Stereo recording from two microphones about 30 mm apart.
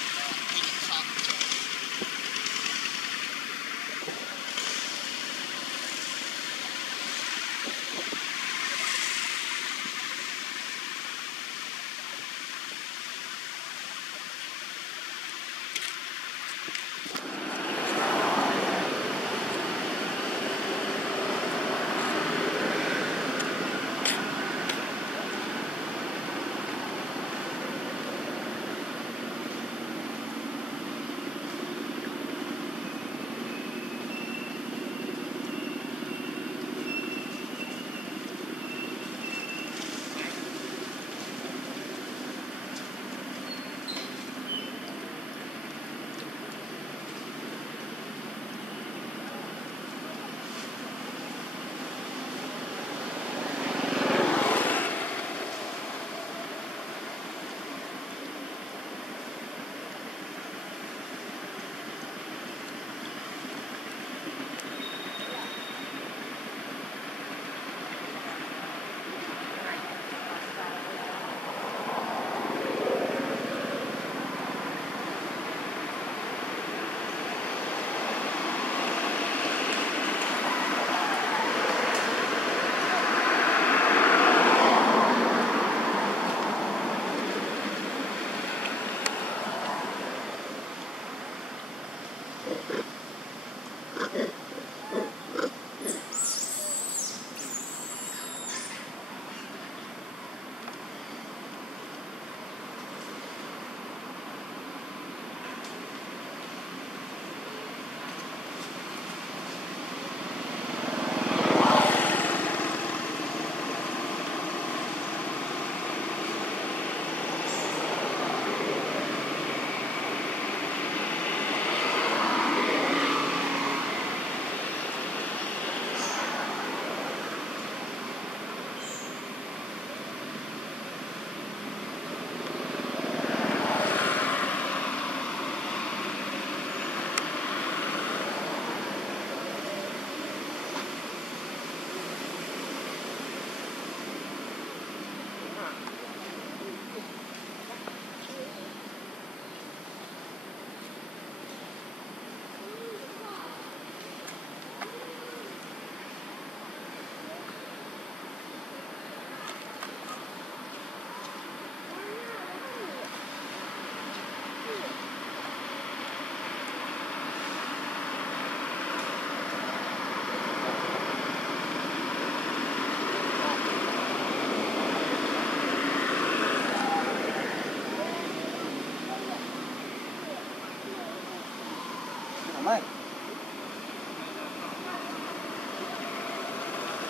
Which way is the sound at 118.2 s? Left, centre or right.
Left.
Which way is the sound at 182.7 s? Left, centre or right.
Right.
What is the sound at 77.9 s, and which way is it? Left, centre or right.
Vehicle, left.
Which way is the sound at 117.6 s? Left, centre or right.
Left.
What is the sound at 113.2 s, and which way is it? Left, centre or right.
Vehicle, left.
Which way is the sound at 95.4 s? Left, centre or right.
Centre.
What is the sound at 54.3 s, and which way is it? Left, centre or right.
Vehicle, left.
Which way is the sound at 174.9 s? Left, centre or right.
Left.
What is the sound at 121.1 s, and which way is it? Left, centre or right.
Vehicle, left.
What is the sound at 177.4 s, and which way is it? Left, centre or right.
Vehicle, centre.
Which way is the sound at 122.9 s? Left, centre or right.
Centre.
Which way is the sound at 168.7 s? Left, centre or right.
Left.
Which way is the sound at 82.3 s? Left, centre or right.
Left.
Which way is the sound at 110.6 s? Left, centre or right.
Right.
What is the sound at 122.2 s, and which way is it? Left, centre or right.
Vehicle, left.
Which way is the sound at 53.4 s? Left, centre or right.
Right.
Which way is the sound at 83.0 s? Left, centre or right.
Left.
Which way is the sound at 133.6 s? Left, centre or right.
Left.